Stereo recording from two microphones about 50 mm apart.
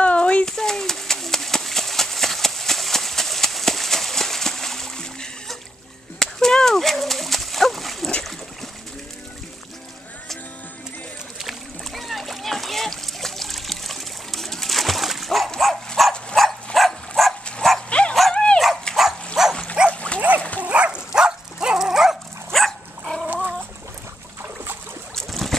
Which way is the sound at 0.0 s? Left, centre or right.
Left.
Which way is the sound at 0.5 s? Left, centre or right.
Centre.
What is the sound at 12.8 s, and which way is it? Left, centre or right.
Water, centre.